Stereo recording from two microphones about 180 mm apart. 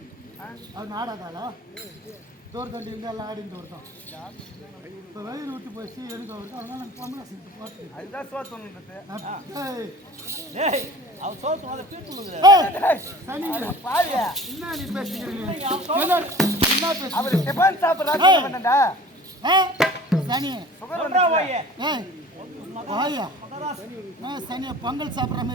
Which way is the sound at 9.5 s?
20° right (ahead or behind).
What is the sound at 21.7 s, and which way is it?
Speech, 25° right (ahead or behind).